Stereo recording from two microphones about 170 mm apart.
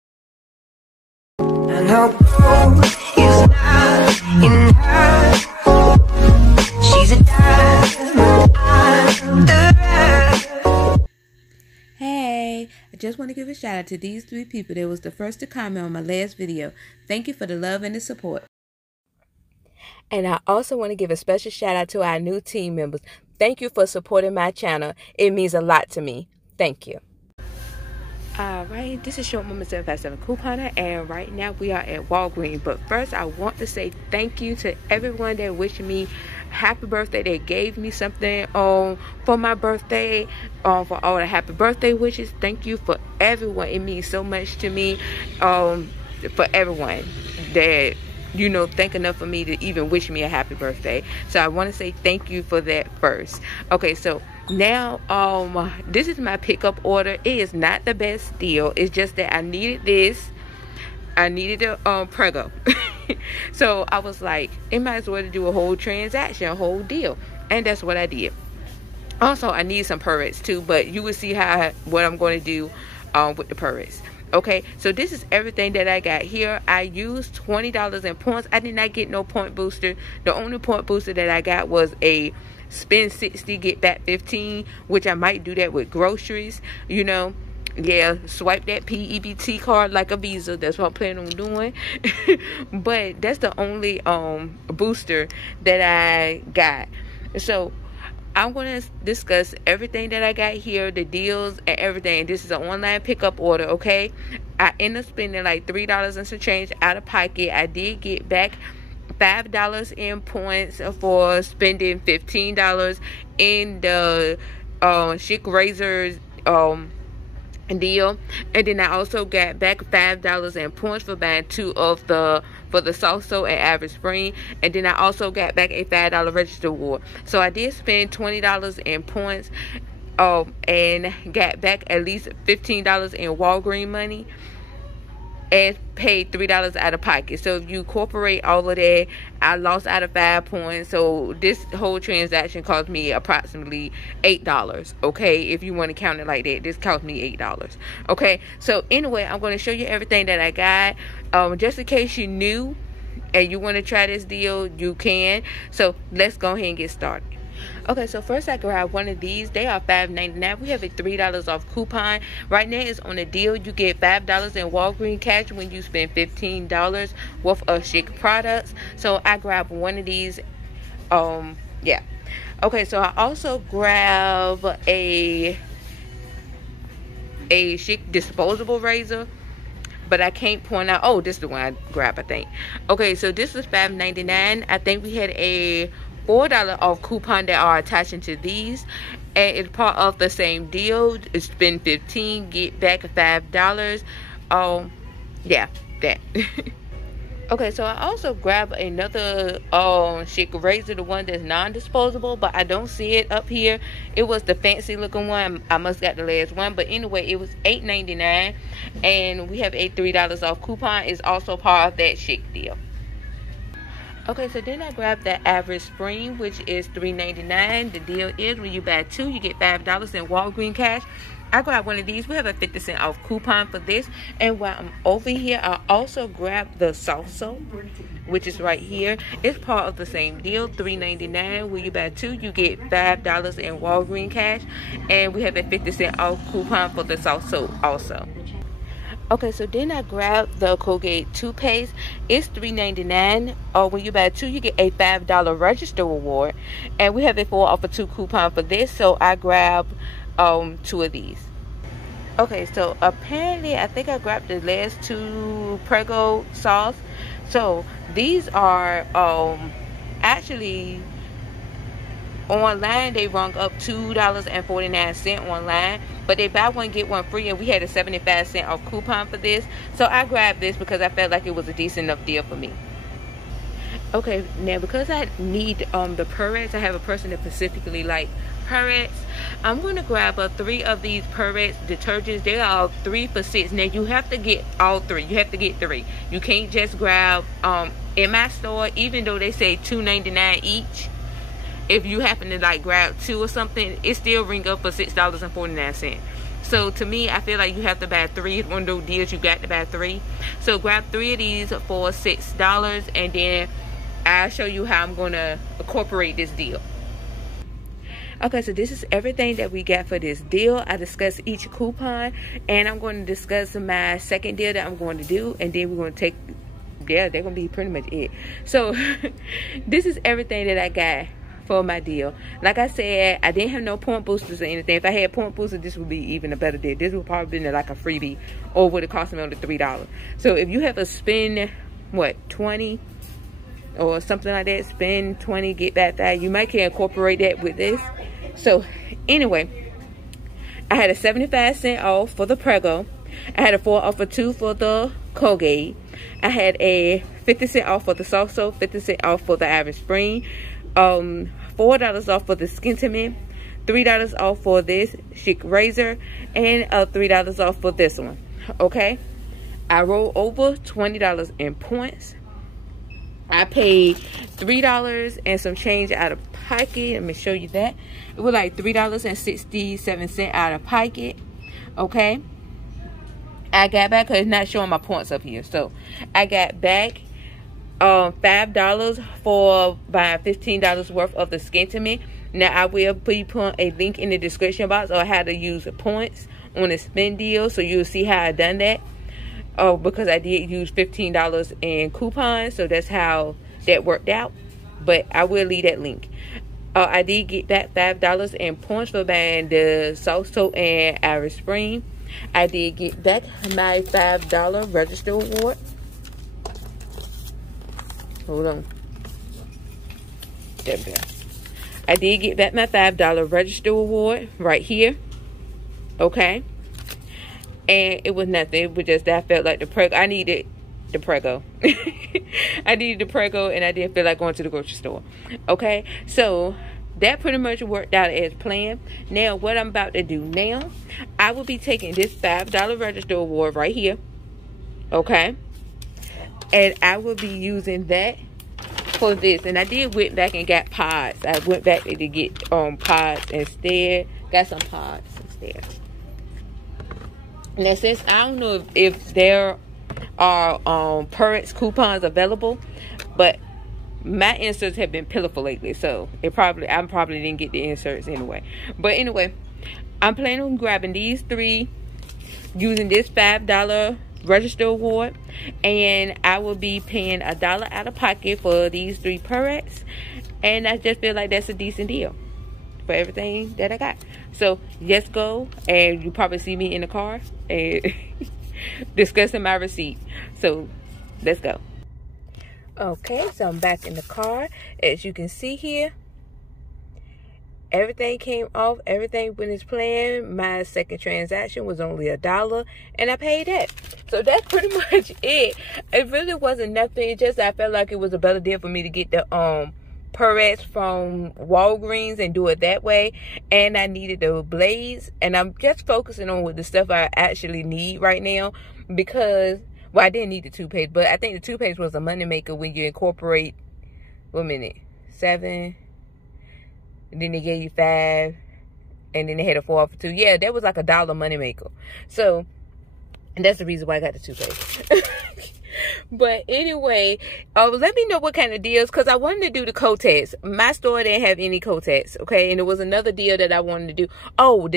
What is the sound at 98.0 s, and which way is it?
A man's voice, 10° right (ahead or behind).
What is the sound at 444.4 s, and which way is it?
Speech, 25° right (ahead or behind).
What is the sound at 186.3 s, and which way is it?
A woman's voice, 10° right (ahead or behind).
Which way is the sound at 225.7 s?
35° left (ahead or behind).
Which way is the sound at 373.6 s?
5° right (ahead or behind).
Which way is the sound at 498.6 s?
15° left (ahead or behind).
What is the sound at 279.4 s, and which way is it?
Speech, 5° right (ahead or behind).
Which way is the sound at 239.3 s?
10° right (ahead or behind).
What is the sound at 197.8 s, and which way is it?
A woman's voice, 10° right (ahead or behind).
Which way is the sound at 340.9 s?
10° right (ahead or behind).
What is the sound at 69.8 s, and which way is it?
Speech, 10° right (ahead or behind).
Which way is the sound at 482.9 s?
20° left (ahead or behind).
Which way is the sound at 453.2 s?
10° right (ahead or behind).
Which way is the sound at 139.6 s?
10° right (ahead or behind).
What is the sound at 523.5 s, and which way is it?
Speech, 10° right (ahead or behind).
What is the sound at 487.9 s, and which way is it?
Speech, 15° left (ahead or behind).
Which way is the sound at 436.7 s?
10° right (ahead or behind).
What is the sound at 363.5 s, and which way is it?
A woman's voice, 30° right (ahead or behind).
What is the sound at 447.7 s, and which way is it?
Speech, 40° right (ahead or behind).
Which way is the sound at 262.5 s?
10° right (ahead or behind).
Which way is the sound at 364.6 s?
25° right (ahead or behind).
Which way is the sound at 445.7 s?
15° right (ahead or behind).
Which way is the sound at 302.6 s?
10° right (ahead or behind).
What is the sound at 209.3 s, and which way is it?
A woman's voice, 10° right (ahead or behind).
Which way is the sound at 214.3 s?
10° right (ahead or behind).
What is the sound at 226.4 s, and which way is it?
A woman's voice, 5° right (ahead or behind).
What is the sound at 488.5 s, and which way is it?
Speech, 15° left (ahead or behind).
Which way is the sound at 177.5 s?
10° right (ahead or behind).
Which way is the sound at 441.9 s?
10° right (ahead or behind).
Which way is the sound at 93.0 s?
10° right (ahead or behind).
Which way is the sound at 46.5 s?
10° right (ahead or behind).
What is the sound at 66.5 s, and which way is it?
Speech, 20° right (ahead or behind).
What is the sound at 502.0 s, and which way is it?
Speech, 15° left (ahead or behind).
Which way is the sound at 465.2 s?
10° right (ahead or behind).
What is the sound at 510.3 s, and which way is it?
Speech, 15° left (ahead or behind).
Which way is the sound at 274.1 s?
10° right (ahead or behind).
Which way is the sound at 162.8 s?
10° right (ahead or behind).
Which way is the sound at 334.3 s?
15° right (ahead or behind).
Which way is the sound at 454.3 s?
Centre (ahead or behind).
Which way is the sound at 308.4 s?
5° right (ahead or behind).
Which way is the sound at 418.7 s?
5° right (ahead or behind).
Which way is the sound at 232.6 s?
10° right (ahead or behind).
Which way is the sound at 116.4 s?
10° right (ahead or behind).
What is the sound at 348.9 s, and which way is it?
Speech, 10° right (ahead or behind).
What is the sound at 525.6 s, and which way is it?
Speech, 35° right (ahead or behind).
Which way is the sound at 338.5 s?
25° right (ahead or behind).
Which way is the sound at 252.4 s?
10° right (ahead or behind).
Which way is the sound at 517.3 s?
15° left (ahead or behind).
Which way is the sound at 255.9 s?
10° right (ahead or behind).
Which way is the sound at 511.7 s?
15° left (ahead or behind).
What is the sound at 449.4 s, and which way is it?
Speech, 5° right (ahead or behind).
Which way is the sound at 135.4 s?
10° right (ahead or behind).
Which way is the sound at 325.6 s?
20° right (ahead or behind).